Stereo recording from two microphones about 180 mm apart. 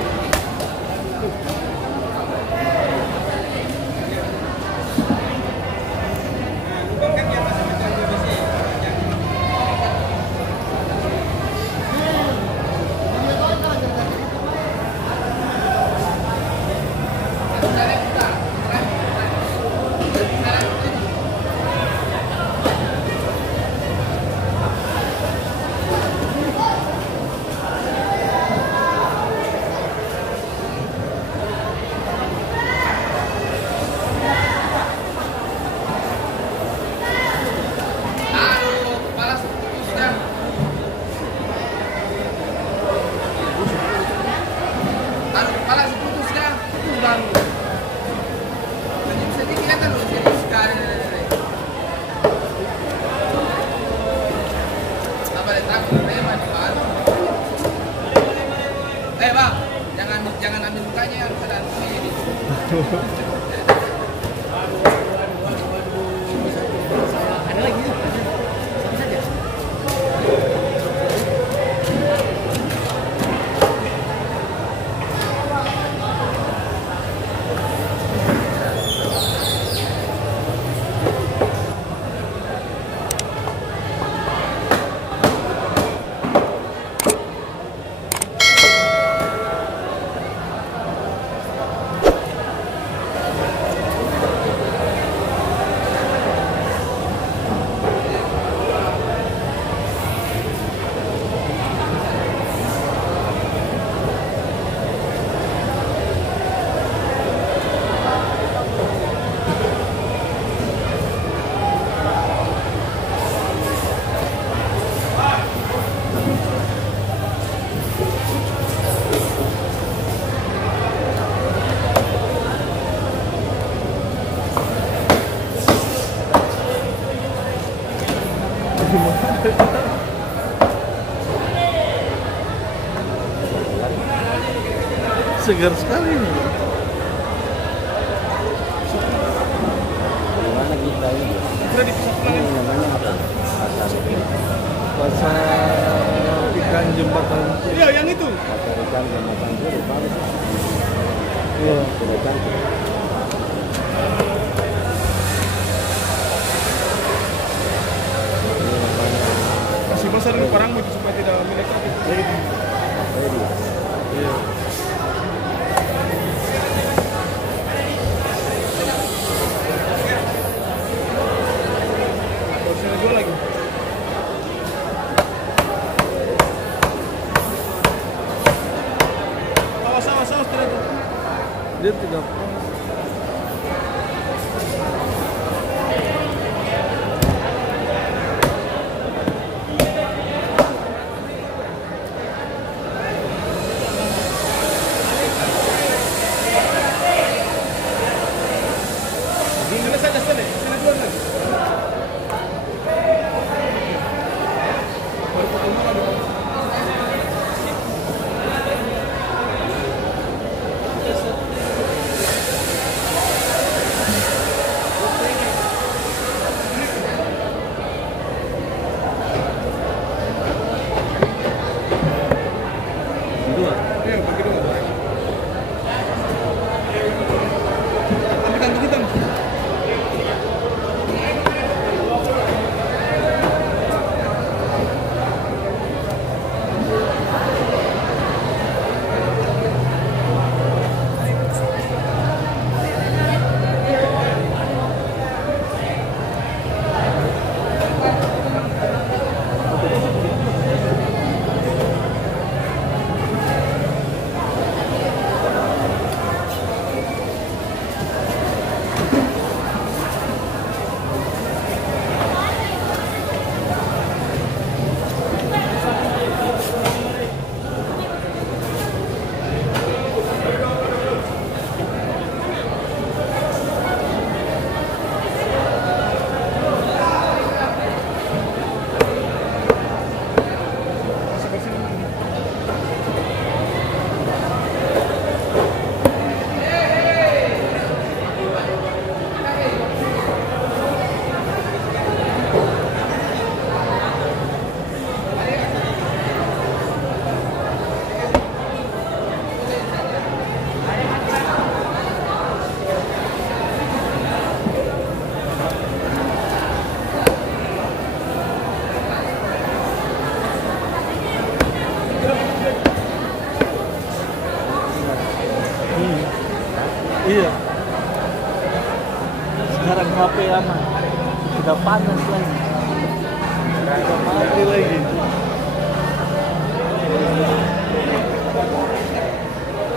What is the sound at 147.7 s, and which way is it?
Speech, 55° right (ahead or behind).